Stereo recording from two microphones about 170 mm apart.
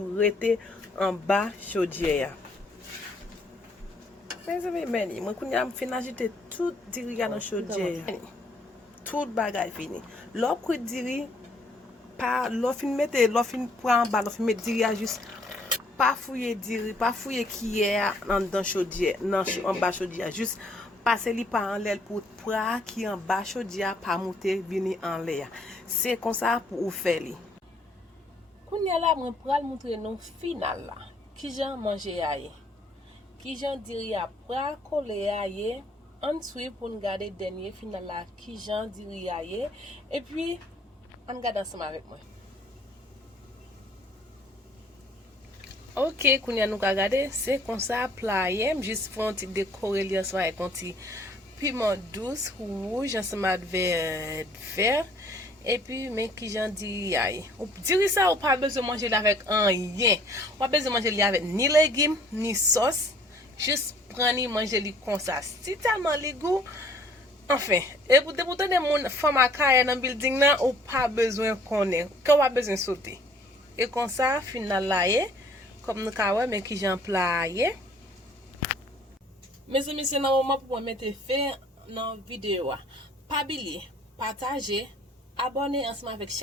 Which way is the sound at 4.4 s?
Centre (ahead or behind).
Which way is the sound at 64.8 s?
15° right (ahead or behind).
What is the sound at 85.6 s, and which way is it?
Speech, 30° right (ahead or behind).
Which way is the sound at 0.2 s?
5° left (ahead or behind).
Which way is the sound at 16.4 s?
5° left (ahead or behind).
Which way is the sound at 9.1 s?
5° right (ahead or behind).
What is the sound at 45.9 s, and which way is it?
A woman's voice, 10° right (ahead or behind).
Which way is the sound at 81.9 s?
30° right (ahead or behind).